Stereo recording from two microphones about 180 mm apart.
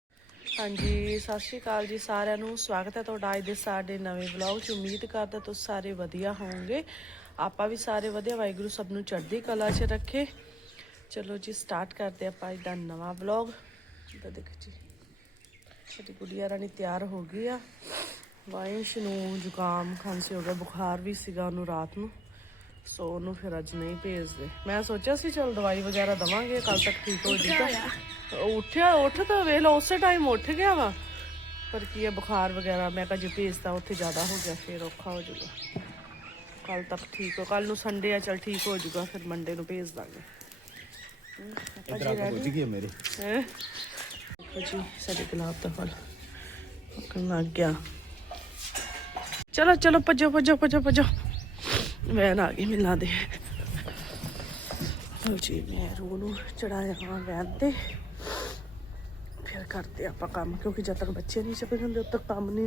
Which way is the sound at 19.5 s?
15° right (ahead or behind).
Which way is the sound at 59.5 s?
10° left (ahead or behind).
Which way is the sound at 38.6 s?
20° right (ahead or behind).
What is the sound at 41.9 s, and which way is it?
Speech, 35° right (ahead or behind).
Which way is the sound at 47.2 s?
10° left (ahead or behind).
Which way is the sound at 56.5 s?
10° left (ahead or behind).